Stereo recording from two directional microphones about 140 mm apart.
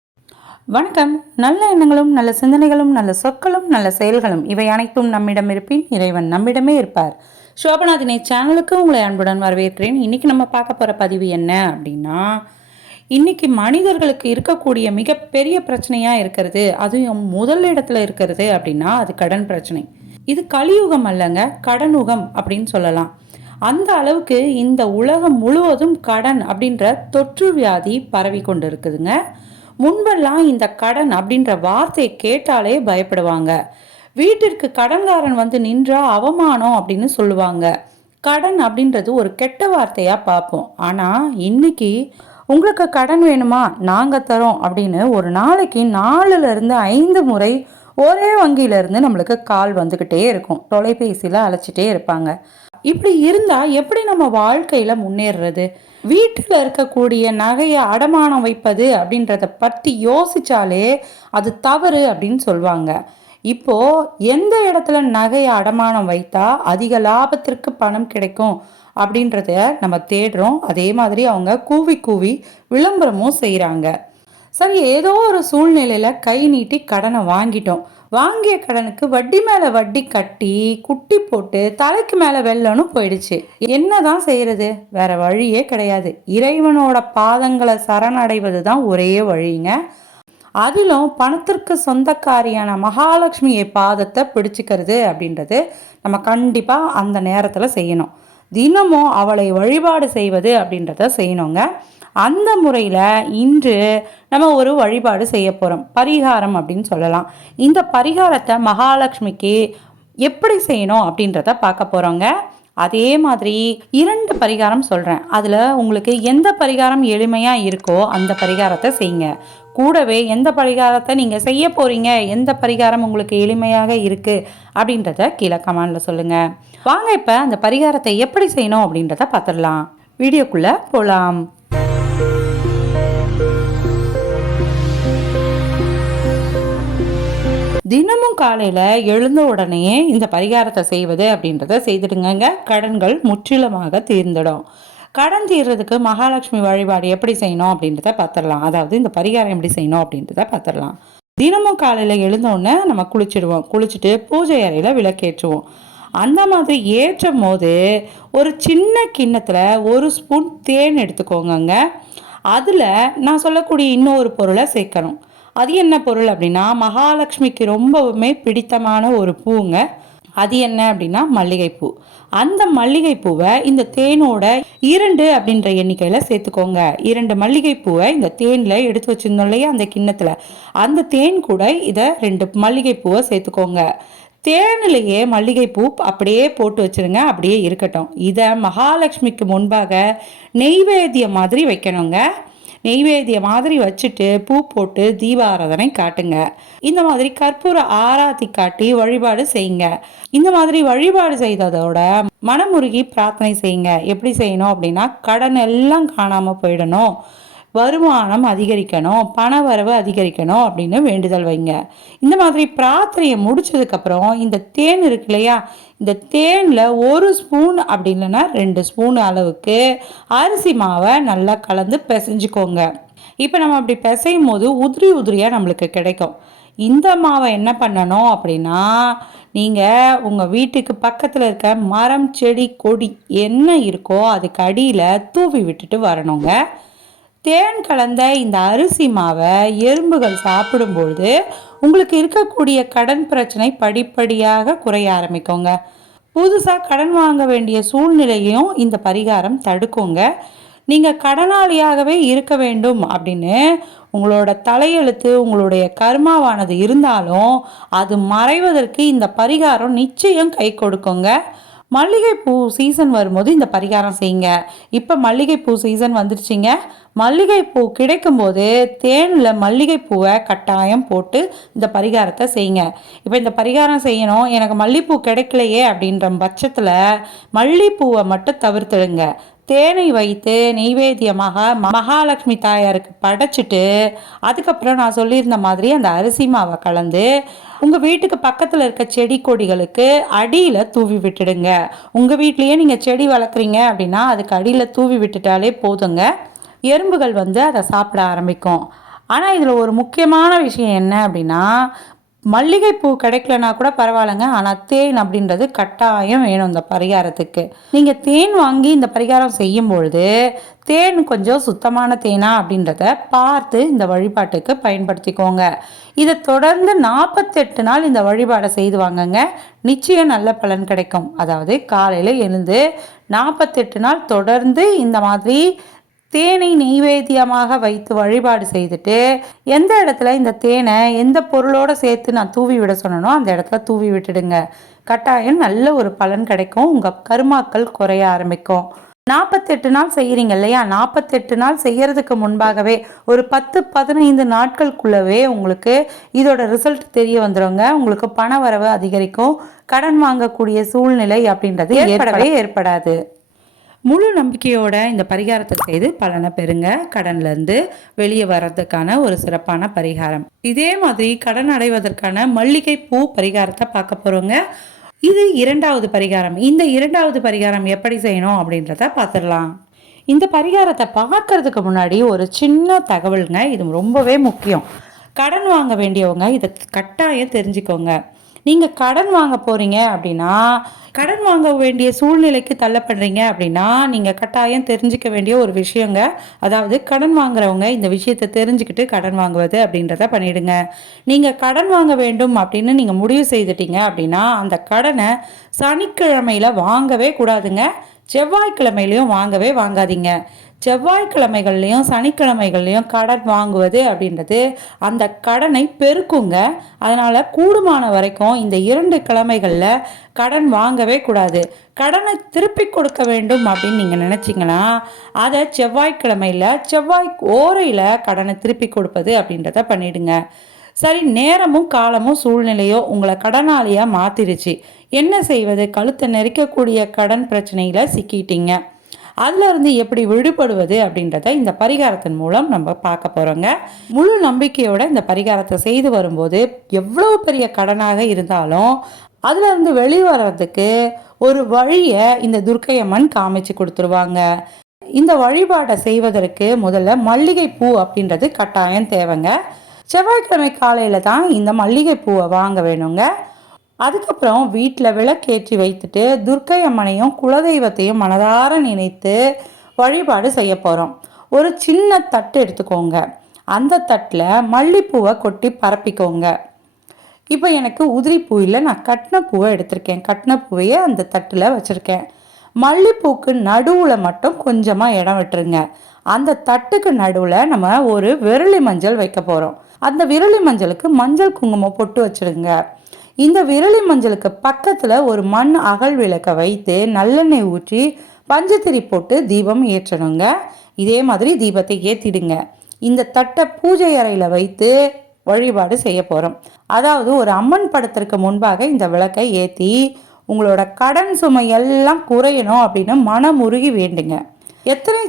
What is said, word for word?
வணக்கம். நல்ல எண்ணங்களும் நல்ல சிந்தனைகளும் நல்ல சொற்களும் நல்ல செயல்களும் இவை அனைத்தும் நம்மிடம் இருப்பின் இறைவன் நம்மிடமே இருப்பார். சோபநாதினி சேனலுக்கு உங்களை அன்புடன் வரவேற்கிறேன். இன்னைக்கு நம்ம பார்க்க போகிற பதிவு என்ன அப்படின்னா, இன்னைக்கு மனிதர்களுக்கு இருக்கக்கூடிய மிகப்பெரிய பிரச்சனையாக இருக்கிறது, அதுவும் முதல் இடத்துல இருக்கிறது அப்படின்னா அது கடன் பிரச்சனை. இது கலியுகம் அல்லங்க, கடனுகம் அப்படின்னு சொல்லலாம். அந்த அளவுக்கு இந்த உலகம் முழுவதும் கடன் அப்படின்ற தொற்று வியாதி பரவி கொண்டு இருக்குதுங்க. முன்பெல்லாம் இந்த கடன் அப்படின்ற வார்த்தையை கேட்டாலே பயப்படுவாங்க. வீட்டிற்கு கடன்காரன் வந்து நின்றா அவமானம் அப்படின்னு சொல்லுவாங்க. கடன் அப்படின்றது ஒரு கெட்ட வார்த்தையா பார்ப்போம். ஆனா இன்னைக்கு உங்களுக்கு கடன் வேணுமா, நாங்க தரோம் அப்படின்னு ஒரு நாளைக்கு நாலுல இருந்து ஐந்து முறை ஒரே வங்கியில இருந்து நம்மளுக்கு கால் வந்துகிட்டே இருக்கும். தொலைபேசியில அழைச்சிட்டே இருப்பாங்க. இப்படி இருந்தா எப்படி நம்ம வாழ்க்கையில முன்னேறது? வீட்டில் இருக்கக்கூடிய நகையை அடமானம் வைப்பது அப்படின்றத பற்றி யோசிச்சாலே அது தவறு அப்படின்னு சொல்லுவாங்க. இப்போ எந்த இடத்துல நகையை அடமானம் வைத்தா அதிக லாபத்திற்கு பணம் கிடைக்கும் அப்படின்றத நம்ம தேடுறோம். அதே மாதிரி அவங்க கூவி கூவி விளம்பரமும் செய்கிறாங்க. சரி, ஏதோ ஒரு சூழ்நிலையில கை நீட்டி கடனை வாங்கிட்டோம். வாங்கிய கடனுக்கு வட்டி மேல வட்டி கட்டி குட்டி போட்டு தலைக்கு மேல வெள்ளனும் போயிடுச்சு. என்னதான் செய்யறது? வேற வழியே கிடையாது. இறைவனோட பாதங்களை சரணடைவது தான் ஒரே வழிங்க. அதிலும் பணத்திற்கு சொந்தக்காரியான மகாலட்சுமியை பாதத்தை பிடிச்சிக்கிறது அப்படின்றது நம்ம கண்டிப்பா அந்த நேரத்துல செய்யணும். தினமும் அவளை வழிபாடு செய்வது அப்படின்றத செய்யணுங்க. அந்த முறையில் இன்று நம்ம ஒரு வழிபாடு செய்ய போகிறோம். பரிகாரம் அப்படின்னு சொல்லலாம். இந்த பரிகாரத்தை மகாலட்சுமிக்கு எப்படி செய்யணும் அப்படின்றத பார்க்க போகிறோங்க. அதே மாதிரி இரண்டு பரிகாரம் சொல்கிறேன். அதில் உங்களுக்கு எந்த பரிகாரம் எளிமையாக இருக்கோ அந்த பரிகாரத்தை செய்யுங்க. கூடவே எந்த பரிகாரத்தை நீங்கள் செய்ய போகிறீங்க, எந்த பரிகாரம் உங்களுக்கு எளிமையாக இருக்குது அப்படின்றத கீழே கமெண்டில் சொல்லுங்கள். வாங்க இப்போ அந்த பரிகாரத்தை எப்படி செய்யணும் அப்படின்றத பார்த்துடலாம். வீடியோக்குள்ளே போகலாம். தினமும் காலையில் எழுந்த உடனே இந்த பரிகாரத்தை செய்வது அப்படின்றத செய்துடுங்க. கடன்கள் முற்றிலுமாக தீர்ந்துடும். கடன் தீர்றதுக்கு மகாலட்சுமி வழிபாடு எப்படி செய்யணும் அப்படின்றத பார்த்துடலாம். அதாவது இந்த பரிகாரம் எப்படி செய்யணும் அப்படின்றத பார்த்துடலாம். தினமும் காலையில் எழுந்தோடனே நம்ம குளிச்சுடுவோம். குளிச்சுட்டு பூஜை அறையில் விளக்கேற்றுவோம். அந்த மாதிரி ஏற்றும் போது ஒரு சின்ன கிண்ணத்தில் ஒரு ஸ்பூன் தேன் எடுத்துக்கோங்க. அதில் நான் சொல்லக்கூடிய இன்னொரு பொருளை சேர்க்கணும். அது என்ன பொருள் அப்படின்னா, மகாலட்சுமிக்கு ரொம்பவுமே பிடித்தமான ஒரு பூங்க. அது என்ன அப்படின்னா மல்லிகைப்பூ. அந்த மல்லிகைப்பூவை இந்த தேனோட இரண்டு அப்படின்ற எண்ணிக்கையில் சேர்த்துக்கோங்க. இரண்டு மல்லிகைப்பூவை இந்த தேனில் எடுத்து வச்சுருந்தோம் இல்லையா அந்த கிண்ணத்தில், அந்த தேன் கூட இதை ரெண்டு மல்லிகைப்பூவை சேர்த்துக்கோங்க. தேனிலேயே மல்லிகைப்பூ அப்படியே போட்டு வச்சுருங்க, அப்படியே இருக்கட்டும். இதை மகாலட்சுமிக்கு முன்பாக நெய்வேத்தியம் மாதிரி வைக்கணுங்க. நெய்வேத்திய மாதிரி வச்சுட்டு பூ போட்டு தீபாராதனை காட்டுங்க. இந்த மாதிரி கற்பூர ஆராத்தி காட்டி வழிபாடு செய்யுங்க. இந்த மாதிரி வழிபாடு செய்ததோட மனமுருகி பிரார்த்தனை செய்யுங்க. எப்படி செய்யணும் அப்படின்னா, கடன் எல்லாம் காணாம போயிடணும், வருமானம் அதிகரிக்கணும், பண வரவு அதிகரிக்கணும் அப்படின்னு வேண்டுதல் வைங்க. இந்த மாதிரி பிரார்த்தனையை முடிச்சதுக்கப்புறம் இந்த தேன் இருக்கு இல்லையா, இந்த தேனில் ஒரு ஸ்பூன் அப்படி இல்லைன்னா ரெண்டு ஸ்பூன் அளவுக்கு அரிசி மாவை நல்லா கலந்து பிசைஞ்சுக்கோங்க. இப்போ நம்ம அப்படி பிசையும் போது உதிரி உதிரியாக நம்மளுக்கு கிடைக்கும். இந்த மாவை என்ன பண்ணணும் அப்படின்னா, நீங்கள் உங்கள் வீட்டுக்கு பக்கத்தில் இருக்க மரம் செடி கொடி என்ன இருக்கோ அதுக்கு அடியில் தூவி விட்டுட்டு வரணுங்க. தேன் கலந்த இந்த அரிசி மாவை எறும்புகள் சாப்பிடும்பொழுது உங்களுக்கு இருக்கக்கூடிய கடன் பிரச்சனை படிப்படியாக குறைய ஆரம்பிக்குங்க. புதுசாக கடன் வாங்க வேண்டிய சூழ்நிலையும் இந்த பரிகாரம் தடுக்குங்க. நீங்கள் கடனாளியாகவே இருக்க வேண்டும் அப்படின்னு உங்களோட தலையெழுத்து, உங்களுடைய கர்மாவானது இருந்தாலும் அது மறைவதற்கு இந்த பரிகாரம் நிச்சயம் கை கொடுக்குங்க. மல்லிகைப்பூ சீசன் வரும்போது இந்த பரிகாரம் செய்யுங்க. இப்போ மல்லிகைப்பூ சீசன் வந்துருச்சுங்க. மல்லிகைப்பூ கிடைக்கும்போது தேனில் மல்லிகைப்பூவை கட்டாயம் போட்டு இந்த பரிகாரத்தை செய்யுங்க. இப்போ இந்த பரிகாரம் செய்யணும், எனக்கு மல்லிகைப்பூ கிடைக்கலையே அப்படின்ற பட்சத்தில் மல்லிகைப்பூவை மட்டும் தவிர்த்துடுங்க. தேனை வைத்து நெய்வேத்தியமாக மகாலட்சுமி தாயாருக்கு படைச்சிட்டு அதுக்கப்புறம் நான் சொல்லியிருந்த மாதிரி அந்த அரிசி மாவை கலந்து உங்கள் வீட்டுக்கு பக்கத்தில் இருக்க செடி கொடிகளுக்கு அடியில் தூவி விட்டுடுங்க. உங்கள் வீட்லேயே நீங்கள் செடி வளர்க்குறீங்க அப்படின்னா அதுக்கு அடியில் தூவி விட்டுட்டாலே போதுங்க. எறும்புகள் வந்து அதை சாப்பிட ஆரம்பிக்கும். ஆனால் இதில் ஒரு முக்கியமான விஷயம் என்ன அப்படின்னா, மல்லிகைப்பூ கிடைக்கலனா கூட பரவாயில்லைங்க, ஆனால் தேன் அப்படின்றது கட்டாயம் வேணும் இந்த பரிகாரத்துக்கு. நீங்கள் தேன் வாங்கி இந்த பரிகாரம் செய்யும் பொழுது தேன் கொஞ்சம் சுத்தமான தேனா அப்படின்றத பார்த்து இந்த வழிபாட்டுக்கு பயன்படுத்திக்கோங்க. இதை தொடர்ந்து நாற்பத்தெட்டு நாள் இந்த வழிபாடை செய்து வாங்கங்க, நிச்சயம் நல்ல பலன் கிடைக்கும். அதாவது காலையில் எழுந்து நாற்பத்தெட்டு நாள் தொடர்ந்து இந்த மாதிரி தேனை நெய்வேத்தியமாக வைத்து வழிபாடு செய்துட்டு எந்த இடத்துல இந்த தேனை எந்த பொருளோடு சேர்த்து நான் தூவி விட சொன்னனோ அந்த இடத்துல தூவி விட்டுடுங்க. கட்டாயம் நல்ல ஒரு பலன் கிடைக்கும். உங்கள் கருமாக்கள் குறைய ஆரம்பிக்கும். நாற்பத்தெட்டு நாள் செய்கிறீங்க இல்லையா, நாற்பத்தெட்டு நாள் செய்யறதுக்கு முன்பாகவே ஒரு பத்து பதினைந்து நாட்களுக்குள்ளவே உங்களுக்கு இதோட ரிசல்ட் தெரிய வந்துடுங்க. உங்களுக்கு பண வரவு அதிகரிக்கும். கடன் வாங்கக்கூடிய சூழ்நிலை அப்படின்றது ஏற்படவே ஏற்படாது. முழு நம்பிக்கையோட இந்த பரிகாரத்தை செய்து பலனை பெறுங்க. கடன்லேருந்து வெளியே வர்றதுக்கான ஒரு சிறப்பான பரிகாரம். இதே மாதிரி கடன் அடைவதற்கான மல்லிகை பூ பரிகாரத்தை பார்க்க போகிறோங்க. இது இரண்டாவது பரிகாரம். இந்த இரண்டாவது பரிகாரம் எப்படி செய்யணும் அப்படின்றத பார்த்துடலாம். இந்த பரிகாரத்தை பார்க்கறதுக்கு முன்னாடி ஒரு சின்ன தகவலுங்க, இது ரொம்பவே முக்கியம். கடன் வாங்க வேண்டியவங்க இதை கட்டாயம் தெரிஞ்சுக்கோங்க. நீங்கள் கடன் வாங்க போகிறீங்க அப்படின்னா, கடன் வாங்க வேண்டிய சூழ்நிலைக்கு தள்ளப்படுறீங்க அப்படின்னா நீங்கள் கட்டாயம் தெரிஞ்சிக்க வேண்டிய ஒரு விஷயங்க. அதாவது கடன் வாங்குறவங்க இந்த விஷயத்தை தெரிஞ்சுக்கிட்டு கடன் வாங்குவது அப்படின்றத பண்ணிடுங்க. நீங்கள் கடன் வாங்க வேண்டும் அப்படின்னு நீங்கள் முடிவு செய்துட்டீங்க அப்படின்னா அந்த கடனை சனிக்கிழமையில் வாங்கவே கூடாதுங்க. செவ்வாய்க்கிழமையிலையும் வாங்கவே வாங்காதீங்க. செவ்வாய்க்கிழமைகள்லையும் சனிக்கிழமைகள்லையும் கடன் வாங்குவது அப்படின்றது அந்த கடனை பெருக்குங்க. அதனால் கூடுமான வரைக்கும் இந்த இரண்டு கிழமைகளில் கடன் வாங்கவே கூடாது. கடனை திருப்பி கொடுக்க வேண்டும் அப்படின்னு நீங்கள் நினச்சிங்கன்னா அதை செவ்வாய்க்கிழமையில் செவ்வாய் ஓரையில் கடனை திருப்பி கொடுப்பது அப்படின்றத பண்ணிடுங்க. சரி, நேரமும் காலமும் சூழ்நிலையோ உங்களை கடனாளியாக மாற்றிருச்சு, என்ன செய்வது? கழுத்தை நெரிக்கக்கூடிய கடன் பிரச்சனையில் சிக்கிட்டீங்க. அதில் இருந்து எப்படி விடுபடுவது அப்படின்றத இந்த பரிகாரத்தின் மூலம் நம்ம பார்க்க போகிறோங்க. முழு நம்பிக்கையோட இந்த பரிகாரத்தை செய்து வரும்போது எவ்வளோ பெரிய கடனாக இருந்தாலும் அதில் இருந்து வெளிவரத்துக்கு ஒரு வழியை இந்த துர்க்கையம்மன் காமிச்சு கொடுத்துருவாங்க. இந்த வழிபாட்டை செய்வதற்கு முதல்ல மல்லிகைப்பூ அப்படின்றது கட்டாயம் தேவைங்க. செவ்வாய்க்கிழமை காலையில் தான் இந்த மல்லிகைப்பூவை வாங்க வேணுங்க. அதுக்கப்புறம் வீட்டில் விளக்கேற்றி வைத்துட்டு துர்க்கை அம்மனையும் குலதெய்வத்தையும் மனதார நினைத்து வழிபாடு செய்ய போகிறோம். ஒரு சின்ன தட்டு எடுத்துக்கோங்க. அந்த தட்டில் மல்லிப்பூவை கொட்டி பரப்பிக்கோங்க. இப்போ எனக்கு உதிரி பூ இல்லை, நான் கட்டின பூவை எடுத்திருக்கேன். கட்டின பூவையே அந்த தட்டில் வச்சுருக்கேன். மல்லிப்பூக்கு நடுவில் மட்டும் கொஞ்சமாக இடம் விட்டுருங்க. அந்த தட்டுக்கு நடுவில் நம்ம ஒரு விரலி மஞ்சள் வைக்க போகிறோம். அந்த விரலி மஞ்சளுக்கு மஞ்சள் குங்குமம் பொட்டு வச்சுடுங்க. இந்த விரலி மஞ்சளுக்கு பக்கத்தில் ஒரு மண் அகல் விளக்க வைத்து நல்லெண்ணெய் ஊற்றி பஞ்சத்திரி போட்டு தீபம் ஏற்றணுங்க. இதே மாதிரி தீபத்தை ஏற்றிடுங்க. இந்த தட்டை பூஜை அறையில் வைத்து வழிபாடு செய்ய போகிறோம். அதாவது ஒரு அம்மன் படத்திற்கு முன்பாக இந்த விளக்கை ஏற்றி உங்களோட கடன் சுமை எல்லாம் குறையணும் அப்படின்னு மனமுருகி வேண்டுங்க. எத்தனை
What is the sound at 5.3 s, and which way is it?
A woman's voice, 15° right (ahead or behind).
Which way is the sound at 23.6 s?
50° right (ahead or behind).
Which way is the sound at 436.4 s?
35° right (ahead or behind).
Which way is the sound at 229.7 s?
50° right (ahead or behind).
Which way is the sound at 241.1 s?
45° right (ahead or behind).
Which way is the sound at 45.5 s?
20° right (ahead or behind).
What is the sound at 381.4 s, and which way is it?
A woman's voice, 55° right (ahead or behind).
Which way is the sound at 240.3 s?
Centre (ahead or behind).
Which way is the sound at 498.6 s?
30° right (ahead or behind).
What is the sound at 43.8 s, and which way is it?
Speech, 30° right (ahead or behind).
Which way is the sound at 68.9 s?
35° right (ahead or behind).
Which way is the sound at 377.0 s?
65° right (ahead or behind).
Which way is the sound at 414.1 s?
45° right (ahead or behind).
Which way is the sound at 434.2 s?
35° right (ahead or behind).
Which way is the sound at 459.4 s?
25° right (ahead or behind).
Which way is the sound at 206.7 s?
55° right (ahead or behind).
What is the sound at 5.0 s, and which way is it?
A woman's voice, centre (ahead or behind).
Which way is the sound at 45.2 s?
10° right (ahead or behind).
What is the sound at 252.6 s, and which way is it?
A woman's voice, 35° right (ahead or behind).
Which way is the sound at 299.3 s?
35° right (ahead or behind).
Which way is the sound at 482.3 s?
25° right (ahead or behind).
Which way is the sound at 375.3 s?
50° right (ahead or behind).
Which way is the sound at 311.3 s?
25° right (ahead or behind).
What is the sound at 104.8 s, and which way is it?
A woman's voice, 15° right (ahead or behind).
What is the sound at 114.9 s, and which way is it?
A woman's voice, 10° right (ahead or behind).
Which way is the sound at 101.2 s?
20° right (ahead or behind).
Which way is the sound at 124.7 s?
5° right (ahead or behind).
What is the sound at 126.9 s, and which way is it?
A woman's voice, centre (ahead or behind).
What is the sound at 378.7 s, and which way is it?
Speech, 35° right (ahead or behind).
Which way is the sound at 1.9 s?
20° right (ahead or behind).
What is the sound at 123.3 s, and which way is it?
A woman's voice, 10° right (ahead or behind).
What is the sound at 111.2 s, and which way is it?
A woman's voice, 5° right (ahead or behind).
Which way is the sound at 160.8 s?
60° right (ahead or behind).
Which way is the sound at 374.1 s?
15° left (ahead or behind).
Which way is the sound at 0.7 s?
40° right (ahead or behind).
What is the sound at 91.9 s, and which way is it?
A woman's voice, 20° right (ahead or behind).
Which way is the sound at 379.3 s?
25° right (ahead or behind).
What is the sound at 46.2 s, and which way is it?
A woman's voice, 15° right (ahead or behind).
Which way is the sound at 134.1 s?
Centre (ahead or behind).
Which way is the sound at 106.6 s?
20° right (ahead or behind).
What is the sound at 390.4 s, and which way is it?
A woman's voice, 50° right (ahead or behind).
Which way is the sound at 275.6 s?
50° right (ahead or behind).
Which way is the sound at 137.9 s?
60° right (ahead or behind).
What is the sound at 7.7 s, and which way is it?
A woman's voice, 45° right (ahead or behind).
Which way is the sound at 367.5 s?
70° right (ahead or behind).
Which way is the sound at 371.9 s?
35° right (ahead or behind).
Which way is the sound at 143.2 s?
45° right (ahead or behind).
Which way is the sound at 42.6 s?
20° right (ahead or behind).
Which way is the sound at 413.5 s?
Centre (ahead or behind).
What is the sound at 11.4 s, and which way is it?
A woman's voice, 45° right (ahead or behind).